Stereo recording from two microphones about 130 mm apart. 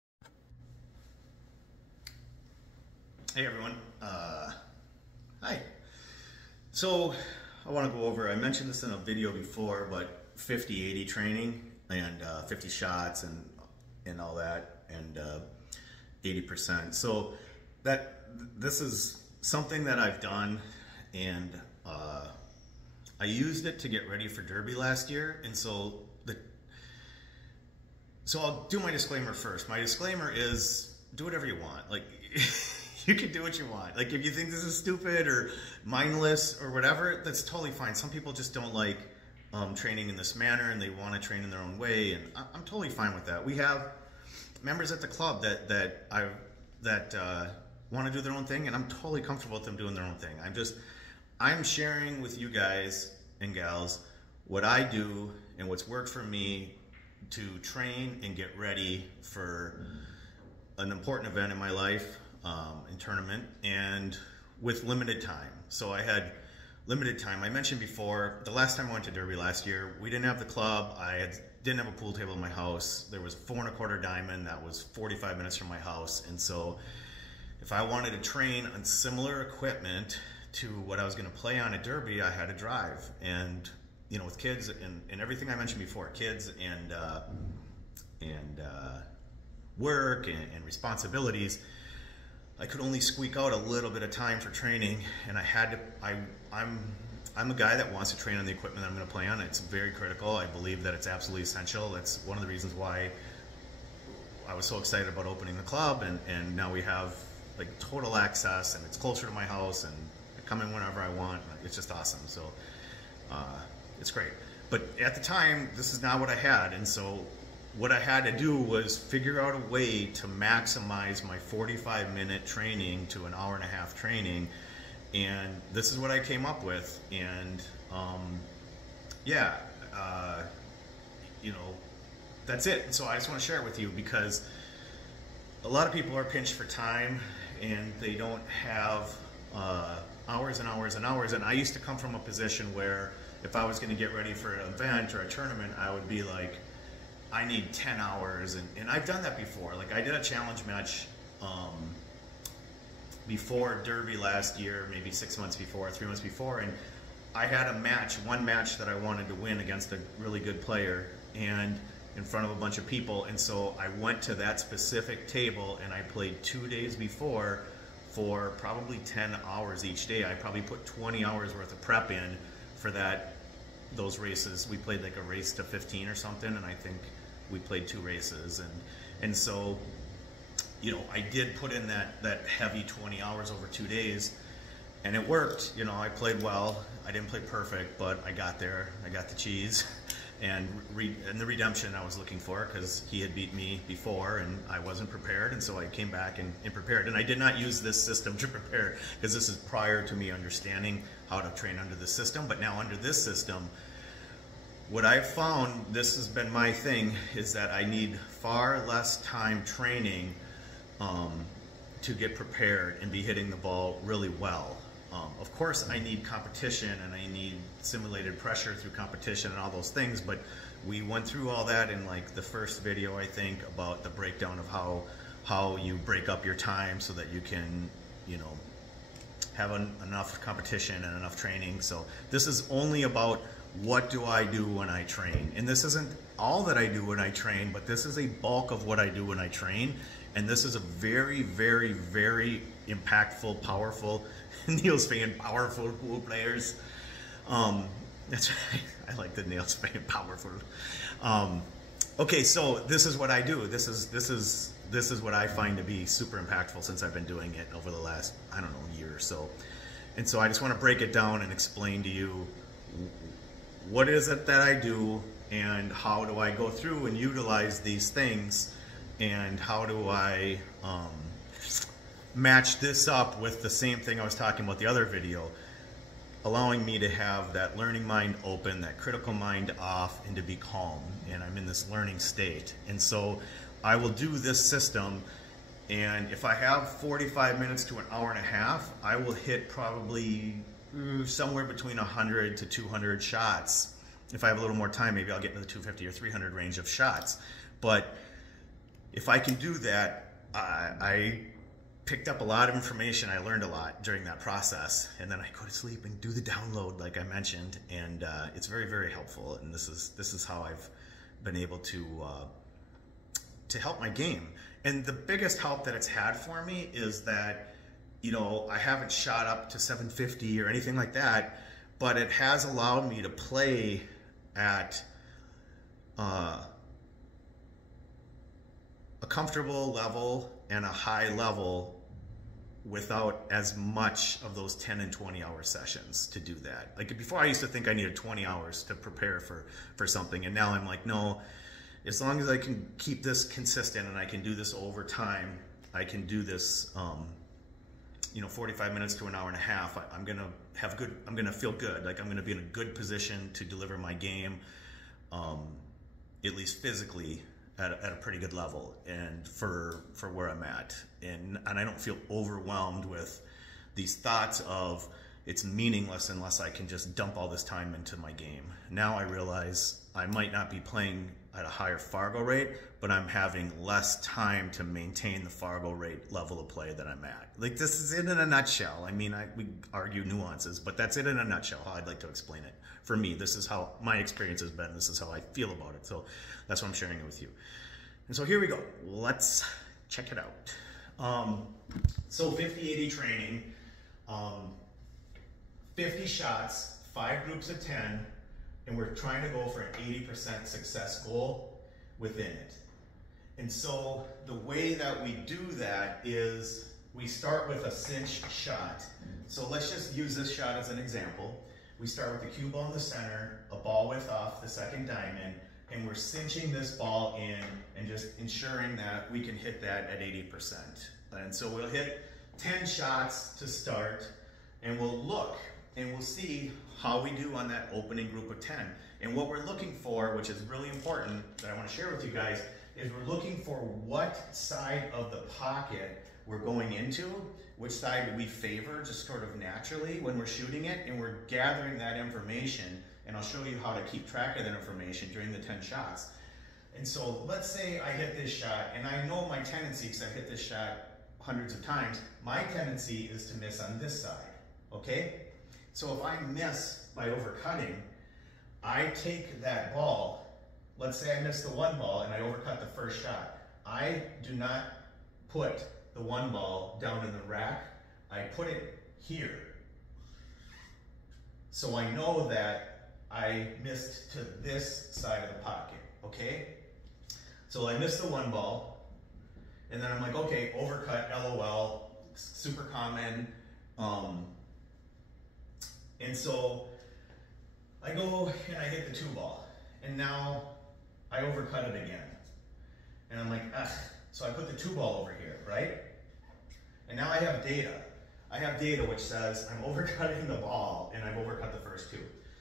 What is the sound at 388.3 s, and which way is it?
Speech, 5° left (ahead or behind).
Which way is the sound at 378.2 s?
Centre (ahead or behind).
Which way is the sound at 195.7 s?
Centre (ahead or behind).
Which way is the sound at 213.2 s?
Centre (ahead or behind).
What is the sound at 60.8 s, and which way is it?
Speech, centre (ahead or behind).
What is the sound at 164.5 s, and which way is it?
Speech, 20° right (ahead or behind).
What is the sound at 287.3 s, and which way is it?
Speech, 5° left (ahead or behind).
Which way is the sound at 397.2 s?
5° right (ahead or behind).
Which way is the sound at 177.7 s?
5° right (ahead or behind).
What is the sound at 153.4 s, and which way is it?
Speech, 5° right (ahead or behind).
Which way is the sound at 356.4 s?
Centre (ahead or behind).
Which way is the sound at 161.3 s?
5° right (ahead or behind).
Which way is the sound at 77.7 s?
5° right (ahead or behind).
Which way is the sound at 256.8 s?
25° right (ahead or behind).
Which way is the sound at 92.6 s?
Centre (ahead or behind).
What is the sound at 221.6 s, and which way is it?
Speech, centre (ahead or behind).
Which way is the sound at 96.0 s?
Centre (ahead or behind).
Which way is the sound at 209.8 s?
Centre (ahead or behind).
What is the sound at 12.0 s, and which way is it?
A man's voice, 20° right (ahead or behind).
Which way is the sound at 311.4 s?
Centre (ahead or behind).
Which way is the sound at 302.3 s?
Centre (ahead or behind).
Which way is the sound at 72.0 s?
Centre (ahead or behind).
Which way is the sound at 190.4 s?
5° right (ahead or behind).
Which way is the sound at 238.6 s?
Centre (ahead or behind).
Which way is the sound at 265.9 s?
5° left (ahead or behind).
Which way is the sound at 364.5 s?
5° left (ahead or behind).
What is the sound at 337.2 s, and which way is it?
A man's voice, centre (ahead or behind).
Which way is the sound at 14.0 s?
Centre (ahead or behind).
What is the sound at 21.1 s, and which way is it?
Speech, centre (ahead or behind).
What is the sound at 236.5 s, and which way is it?
Speech, 10° left (ahead or behind).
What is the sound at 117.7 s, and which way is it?
Speech, centre (ahead or behind).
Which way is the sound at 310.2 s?
Centre (ahead or behind).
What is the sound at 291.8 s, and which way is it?
Speech, centre (ahead or behind).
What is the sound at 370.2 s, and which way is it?
A man's voice, 5° right (ahead or behind).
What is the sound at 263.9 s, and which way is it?
Speech, centre (ahead or behind).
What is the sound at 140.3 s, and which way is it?
Speech, 15° right (ahead or behind).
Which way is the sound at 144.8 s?
10° right (ahead or behind).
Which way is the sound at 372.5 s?
Centre (ahead or behind).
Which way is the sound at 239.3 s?
5° right (ahead or behind).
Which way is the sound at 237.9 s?
15° right (ahead or behind).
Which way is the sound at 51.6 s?
Centre (ahead or behind).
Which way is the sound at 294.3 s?
Centre (ahead or behind).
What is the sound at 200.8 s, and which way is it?
A man's voice, centre (ahead or behind).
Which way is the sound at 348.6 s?
Centre (ahead or behind).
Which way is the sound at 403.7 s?
Centre (ahead or behind).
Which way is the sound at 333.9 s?
20° right (ahead or behind).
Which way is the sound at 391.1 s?
Centre (ahead or behind).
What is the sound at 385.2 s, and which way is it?
Speech, 5° right (ahead or behind).